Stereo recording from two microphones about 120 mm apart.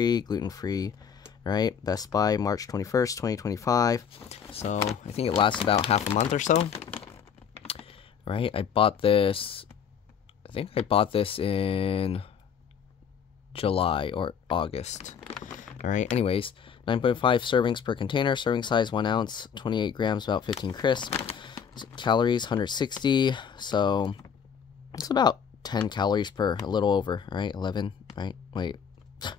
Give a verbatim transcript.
gluten-free, right? Best Buy, March twenty-first, twenty twenty-five. So I think it lasts about half a month or so, right? I bought this, I think I bought this in July or August. All right, anyways, nine point five servings per container, serving size one ounce, twenty-eight grams, about fifteen crisp. Calories, one hundred sixty, so it's about ten calories per, a little over, right? eleven, right? Wait,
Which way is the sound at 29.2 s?
40° left (ahead or behind).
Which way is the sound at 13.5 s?
50° left (ahead or behind).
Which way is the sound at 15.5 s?
90° left.